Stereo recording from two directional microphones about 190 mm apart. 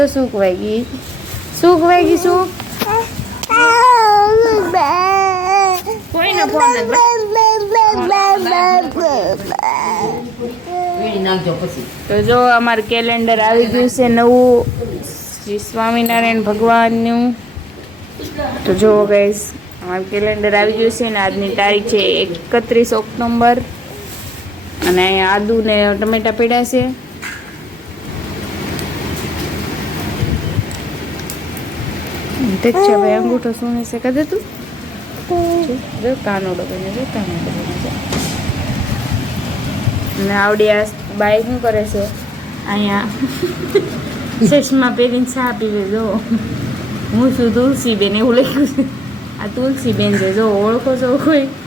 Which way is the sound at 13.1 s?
20° right (ahead or behind).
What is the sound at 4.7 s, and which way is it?
Babbling, centre (ahead or behind).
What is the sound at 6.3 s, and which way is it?
Speech, 10° right (ahead or behind).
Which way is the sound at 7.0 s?
25° right (ahead or behind).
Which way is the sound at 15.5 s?
Centre (ahead or behind).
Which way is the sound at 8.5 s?
25° right (ahead or behind).